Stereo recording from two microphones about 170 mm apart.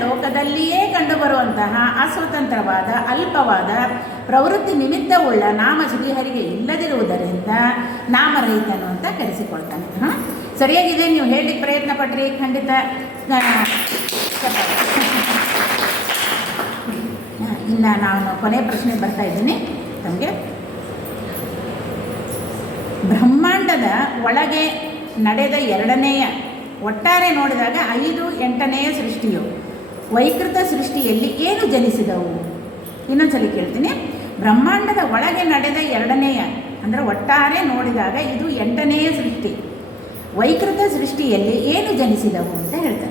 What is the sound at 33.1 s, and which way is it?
A woman's voice, 15° left (ahead or behind).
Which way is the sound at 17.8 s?
15° left (ahead or behind).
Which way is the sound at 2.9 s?
15° left (ahead or behind).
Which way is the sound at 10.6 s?
15° left (ahead or behind).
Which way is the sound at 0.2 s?
15° left (ahead or behind).